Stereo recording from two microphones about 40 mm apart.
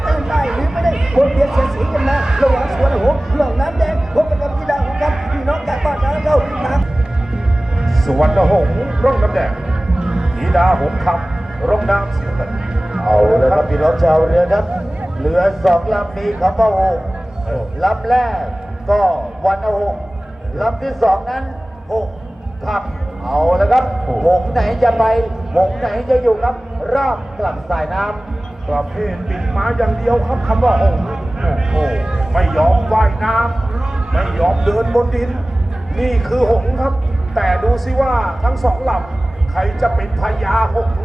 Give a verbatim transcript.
ตื่นได้หรือไม่ได้บนเบียดเสียสีกันมาระหว่างสวนหงส์หลงน้ำแดงพบกับกีฬาของครับพี่น้องจากบ้านนาเข้าน้ำสวนหงส์ร่องน้ำแดงกีฬาหงส์คำร่องน้ำสีน้ำเงินเอาเลยครับพี่น้องชาวเรือครับเรือสองลำมีคำว่าหงส์ลำแรกก็วันหงส์ลำที่สองนั้นหงส์คำเอาแล้วครับหงส์ไหนจะไปหงส์ไหนจะอยู่ครับรอบกลับสายน้ำประเภทปิดม้าอย่างเดียวครับคำว่าหงส์โอ้ไม่ยอมว่ายน้ำไม่ยอมเดินบนดินนี่คือหงส์ครับแต่ดูซิว่าทั้งสองลำใครจะเป็นพญาหงส์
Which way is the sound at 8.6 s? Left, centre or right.
Centre.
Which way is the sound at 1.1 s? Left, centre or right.
Centre.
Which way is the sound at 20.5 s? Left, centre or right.
Centre.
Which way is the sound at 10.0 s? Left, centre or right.
Centre.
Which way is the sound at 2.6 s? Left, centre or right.
Centre.